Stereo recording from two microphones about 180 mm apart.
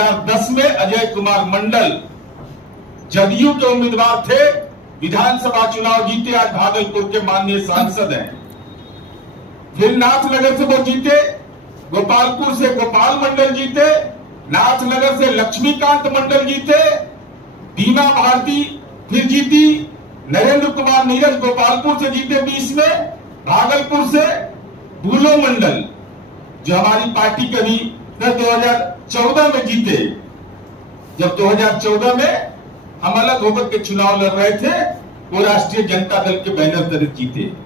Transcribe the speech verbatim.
दो हज़ार दस में अजय कुमार मंडल जदयू के उम्मीदवार थे, विधानसभा चुनाव जीते, आज भागलपुर के माननीय सांसद हैं। फिर नाथनगर से वो जीते, गोपालपुर से गोपाल मंडल जीते, नाथनगर से लक्ष्मीकांत मंडल जीते, बीमा भारती फिर जीती, नरेंद्र कुमार नीरज गोपालपुर से जीते बीस में, भागलपुर से बुलो मंडल जो हमारी पार्टी के भी दो हज़ार चौदह में जीते। जब दो हज़ार चौदह में हम अलग होकर के चुनाव लड़ रहे थे, वो राष्ट्रीय जनता दल के बैनर तले जीते।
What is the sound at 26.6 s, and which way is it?
A man's voice, 50° right (ahead or behind).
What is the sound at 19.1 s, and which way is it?
A man's voice, 50° right (ahead or behind).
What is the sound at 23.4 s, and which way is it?
A man's voice, 50° right (ahead or behind).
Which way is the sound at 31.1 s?
50° right (ahead or behind).